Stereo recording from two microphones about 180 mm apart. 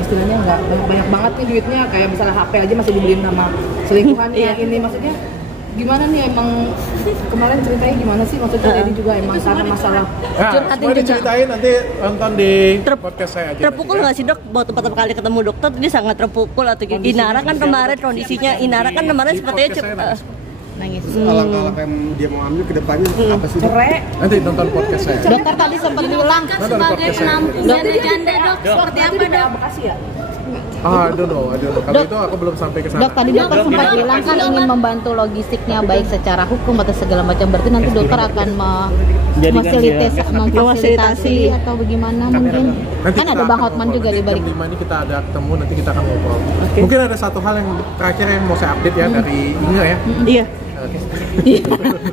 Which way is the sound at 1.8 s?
50° right (ahead or behind).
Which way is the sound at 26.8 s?
75° right (ahead or behind).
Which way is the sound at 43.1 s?
35° left (ahead or behind).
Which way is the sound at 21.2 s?
65° right (ahead or behind).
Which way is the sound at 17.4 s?
50° right (ahead or behind).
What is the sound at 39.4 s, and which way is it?
Speech, 35° left (ahead or behind).